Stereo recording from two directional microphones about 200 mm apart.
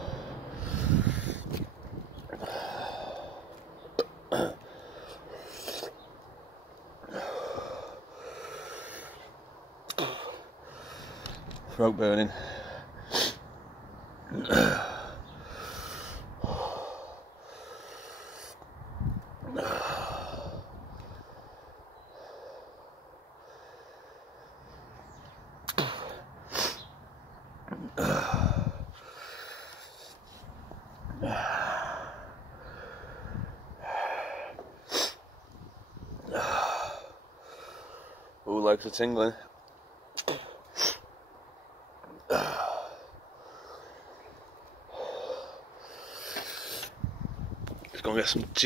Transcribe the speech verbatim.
Throat burning. Ooh, legs are tingling. Let's go and get some tea.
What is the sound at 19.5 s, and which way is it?
Snort, centre (ahead or behind).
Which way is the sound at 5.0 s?
Centre (ahead or behind).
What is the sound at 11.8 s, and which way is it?
Speech, 5° left (ahead or behind).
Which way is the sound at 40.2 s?
30° right (ahead or behind).